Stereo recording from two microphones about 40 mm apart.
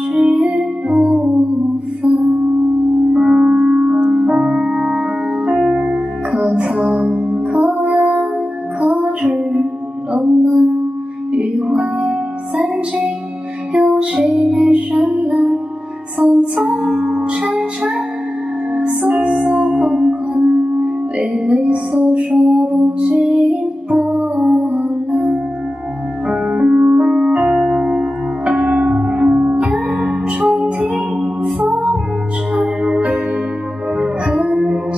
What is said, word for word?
可曾可远可知冷暖，余晖散尽，有谁泪深蓝？匆匆潺潺，簌簌款款，微微诉说不尽波澜。烟中听风尘。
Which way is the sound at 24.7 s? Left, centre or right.
Right.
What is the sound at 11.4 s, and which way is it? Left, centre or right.
Music, centre.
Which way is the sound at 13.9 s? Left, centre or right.
Right.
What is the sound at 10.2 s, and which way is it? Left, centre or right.
Music, right.